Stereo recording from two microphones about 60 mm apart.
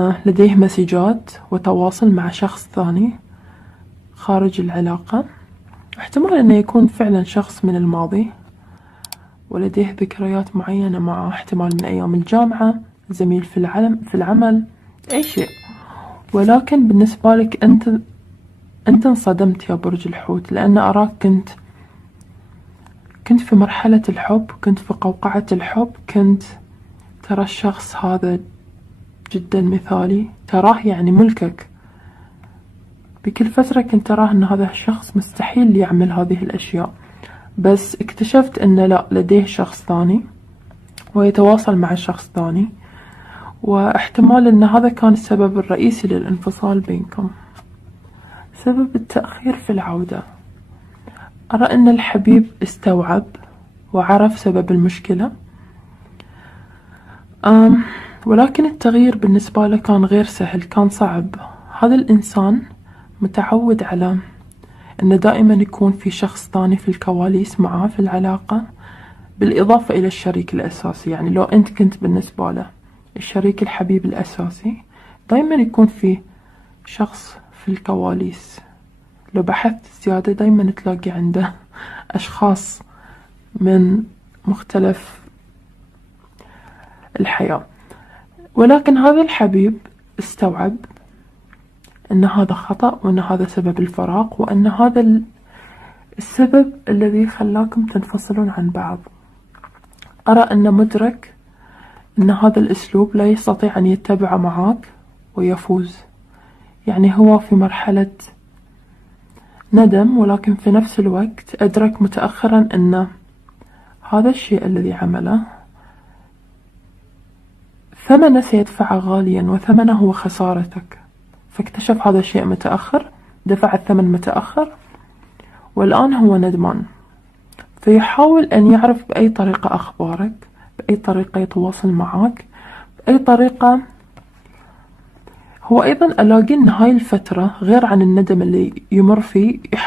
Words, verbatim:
لديه مسجات وتواصل مع شخص ثاني خارج العلاقة، احتمال أنه يكون فعلا شخص من الماضي ولديه ذكريات معينة معه، احتمال من أيام الجامعة، زميل في العلم في العمل، أي شيء. ولكن بالنسبة لك أنت أنت انصدمت يا برج الحوت، لأن أراك كنت كنت في مرحلة الحب، كنت في قوقعة الحب، كنت ترى الشخص هذا جدا مثالي، تراه يعني ملكك. بكل فترة كنت تراه أن هذا الشخص مستحيل يعمل هذه الأشياء، بس اكتشفت أن لا، لديه شخص ثاني ويتواصل مع شخص ثاني، واحتمال أن هذا كان السبب الرئيسي للانفصال بينكم. سبب التأخير في العودة، أرى أن الحبيب استوعب وعرف سبب المشكلة، أم ولكن التغيير بالنسبة له كان غير سهل، كان صعب. هذا الإنسان متعود على أنه دائما يكون في شخص ثاني في الكواليس معاه في العلاقة، بالإضافة إلى الشريك الأساسي. يعني لو أنت كنت بالنسبة له الشريك الحبيب الأساسي، دائما يكون في شخص في الكواليس. لو بحثت زيادة دايما تلاقي عنده أشخاص من مختلف الحياة، ولكن هذا الحبيب استوعب أن هذا خطأ، وأن هذا سبب الفراق، وأن هذا السبب الذي خلاكم تنفصلون عن بعض. أرى أن مدرك أن هذا الأسلوب لا يستطيع أن يتبع معك ويفوز. يعني هو في مرحلة ندم، ولكن في نفس الوقت أدرك متأخرا أن هذا الشيء الذي عمله ثمنه سيدفع غاليا، وثمنه هو خسارتك. فاكتشف هذا الشيء متأخر، دفع الثمن متأخر، والآن هو ندمان. فيحاول أن يعرف بأي طريقة أخبارك، بأي طريقة يتواصل معك، بأي طريقة. هو أيضا ألاقي أن هاي الفترة غير عن الندم اللي يمر فيه،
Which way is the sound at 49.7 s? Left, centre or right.
Centre.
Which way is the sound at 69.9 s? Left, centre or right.
Centre.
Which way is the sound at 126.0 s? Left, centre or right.
Left.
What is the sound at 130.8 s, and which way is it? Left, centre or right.
Speech, left.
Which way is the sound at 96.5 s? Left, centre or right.
Left.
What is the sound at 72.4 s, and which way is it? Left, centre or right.
Speech, centre.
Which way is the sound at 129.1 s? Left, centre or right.
Centre.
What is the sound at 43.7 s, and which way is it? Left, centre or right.
Speech, centre.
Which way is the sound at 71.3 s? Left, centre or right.
Left.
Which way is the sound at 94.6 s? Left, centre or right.
Left.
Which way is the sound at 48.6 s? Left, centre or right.
Left.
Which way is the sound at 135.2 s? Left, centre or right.
Left.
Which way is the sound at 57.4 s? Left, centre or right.
Centre.